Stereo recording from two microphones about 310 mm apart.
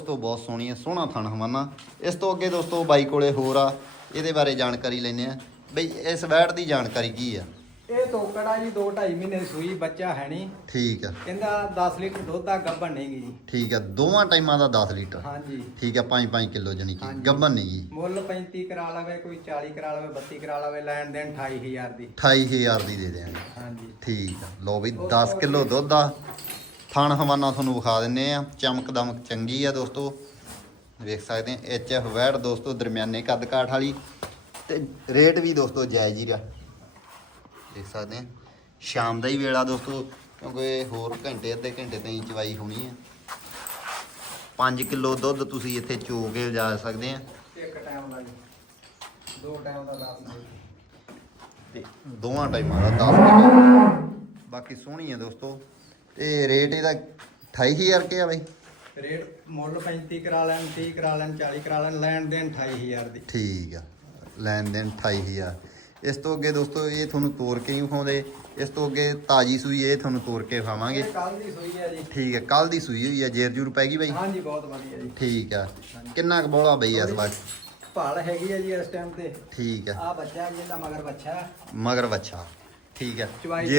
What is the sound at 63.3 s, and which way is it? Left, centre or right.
Speech, centre.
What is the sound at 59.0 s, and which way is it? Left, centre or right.
A man's voice, left.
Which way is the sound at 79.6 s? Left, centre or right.
Centre.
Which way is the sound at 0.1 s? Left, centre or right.
Centre.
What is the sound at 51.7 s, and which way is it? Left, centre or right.
Speech, centre.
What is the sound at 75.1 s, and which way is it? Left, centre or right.
Speech, centre.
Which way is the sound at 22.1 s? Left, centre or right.
Centre.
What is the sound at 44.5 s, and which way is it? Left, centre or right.
Speech, centre.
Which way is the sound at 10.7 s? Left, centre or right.
Centre.